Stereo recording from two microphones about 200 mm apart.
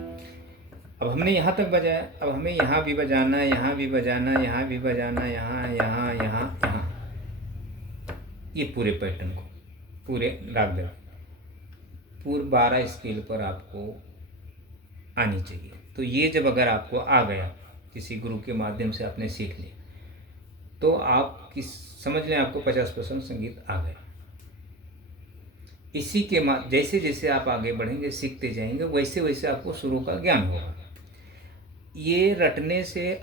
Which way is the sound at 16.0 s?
55° right (ahead or behind).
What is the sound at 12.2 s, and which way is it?
Speech, 50° right (ahead or behind).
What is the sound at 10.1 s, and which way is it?
Speech, 55° right (ahead or behind).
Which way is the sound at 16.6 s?
55° right (ahead or behind).